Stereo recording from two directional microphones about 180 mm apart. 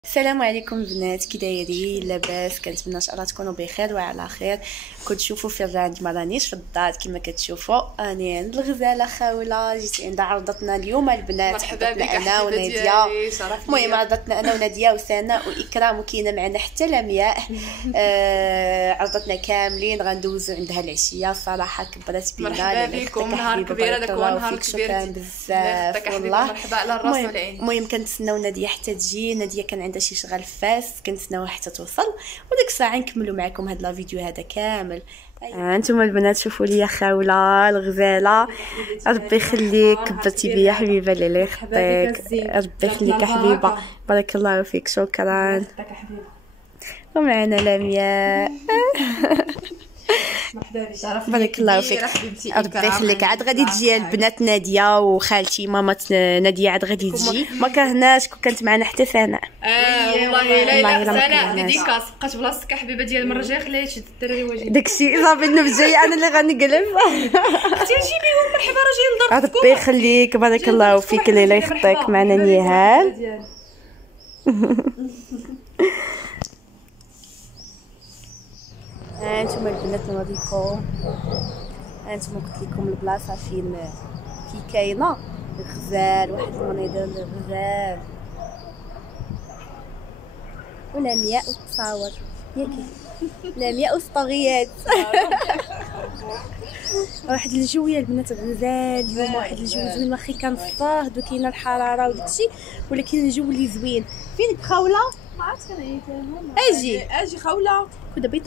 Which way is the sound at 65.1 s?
15° right (ahead or behind).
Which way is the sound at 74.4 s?
15° right (ahead or behind).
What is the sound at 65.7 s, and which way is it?
Speech, 15° right (ahead or behind).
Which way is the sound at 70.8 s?
5° right (ahead or behind).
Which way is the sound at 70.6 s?
15° right (ahead or behind).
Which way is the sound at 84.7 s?
10° right (ahead or behind).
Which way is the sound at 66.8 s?
35° left (ahead or behind).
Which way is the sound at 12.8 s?
20° right (ahead or behind).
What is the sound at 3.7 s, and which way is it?
Speech, 10° right (ahead or behind).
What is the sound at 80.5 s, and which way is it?
Speech, centre (ahead or behind).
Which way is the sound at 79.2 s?
5° left (ahead or behind).